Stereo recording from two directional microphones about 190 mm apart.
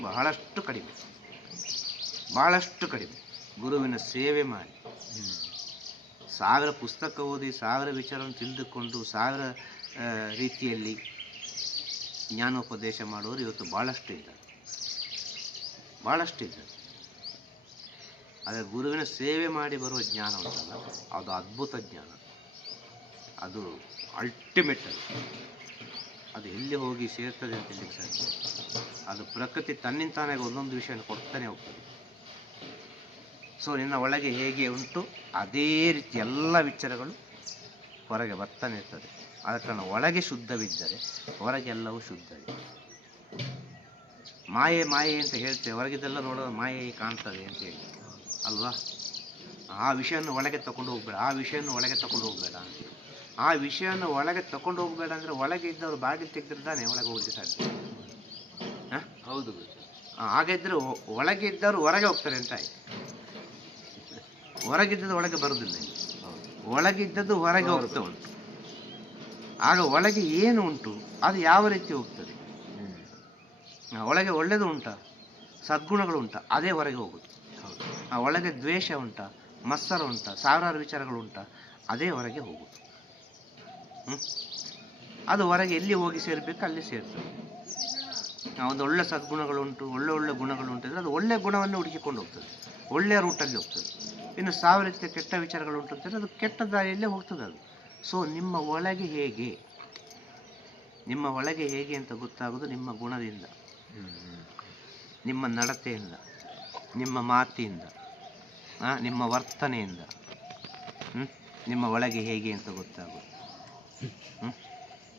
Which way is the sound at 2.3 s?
10° right (ahead or behind).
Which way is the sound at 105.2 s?
5° right (ahead or behind).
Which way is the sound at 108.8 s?
5° right (ahead or behind).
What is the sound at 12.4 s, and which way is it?
Speech, 10° right (ahead or behind).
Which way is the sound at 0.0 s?
10° right (ahead or behind).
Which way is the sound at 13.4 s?
5° right (ahead or behind).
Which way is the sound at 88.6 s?
5° right (ahead or behind).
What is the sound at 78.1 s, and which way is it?
Speech, 10° right (ahead or behind).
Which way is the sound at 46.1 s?
5° right (ahead or behind).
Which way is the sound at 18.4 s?
10° right (ahead or behind).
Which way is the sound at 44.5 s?
10° right (ahead or behind).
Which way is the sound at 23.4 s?
10° right (ahead or behind).